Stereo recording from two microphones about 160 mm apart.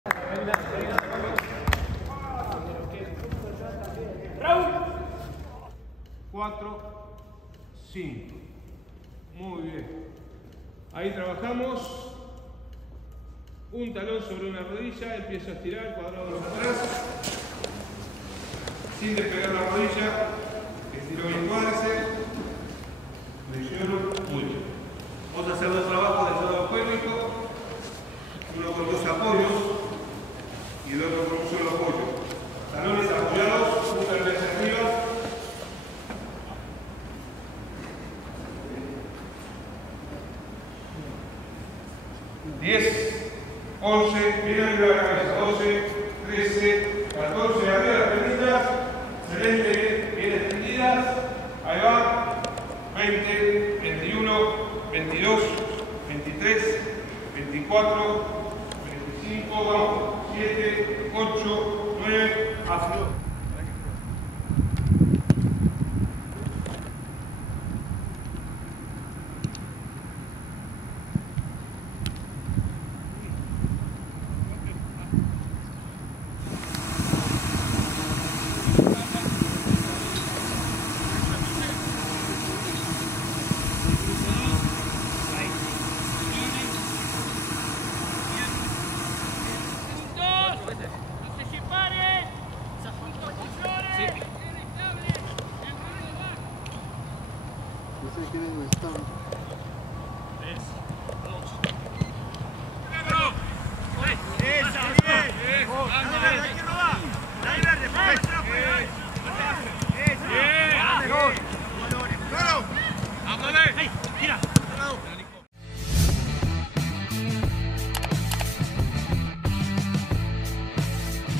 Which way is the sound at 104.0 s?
10° left (ahead or behind).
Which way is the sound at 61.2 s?
10° right (ahead or behind).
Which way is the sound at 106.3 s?
Centre (ahead or behind).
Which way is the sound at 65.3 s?
25° right (ahead or behind).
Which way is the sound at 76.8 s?
15° left (ahead or behind).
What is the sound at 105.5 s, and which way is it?
Vehicle, 15° right (ahead or behind).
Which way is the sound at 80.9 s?
15° left (ahead or behind).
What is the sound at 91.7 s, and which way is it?
Vehicle, 25° right (ahead or behind).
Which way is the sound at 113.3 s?
5° right (ahead or behind).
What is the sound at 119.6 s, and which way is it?
Music, centre (ahead or behind).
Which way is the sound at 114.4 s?
Centre (ahead or behind).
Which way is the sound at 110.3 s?
10° right (ahead or behind).